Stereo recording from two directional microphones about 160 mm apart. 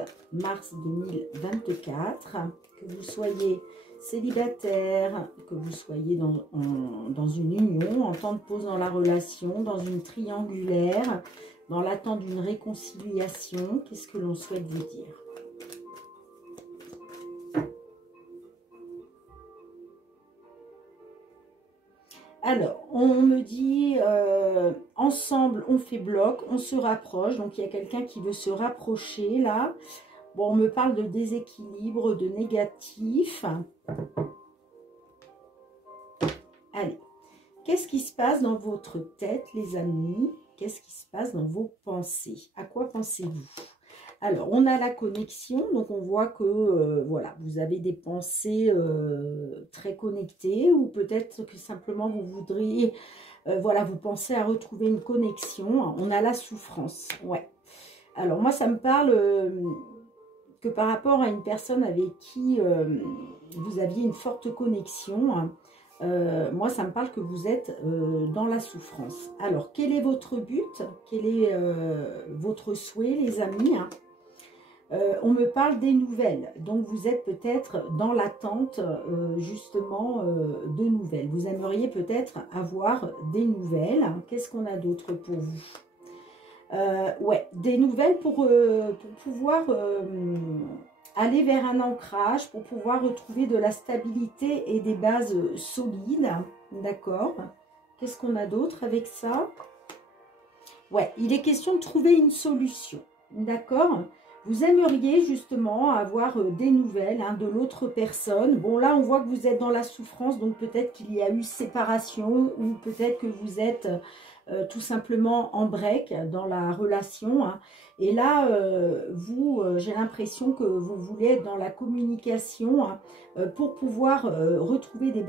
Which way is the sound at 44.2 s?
40° left (ahead or behind).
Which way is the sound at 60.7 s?
40° left (ahead or behind).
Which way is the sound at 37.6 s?
35° left (ahead or behind).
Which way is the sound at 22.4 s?
35° left (ahead or behind).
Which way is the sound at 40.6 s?
40° left (ahead or behind).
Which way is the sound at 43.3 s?
30° left (ahead or behind).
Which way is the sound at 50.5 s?
35° left (ahead or behind).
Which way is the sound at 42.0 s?
40° left (ahead or behind).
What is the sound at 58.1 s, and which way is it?
Speech, 40° left (ahead or behind).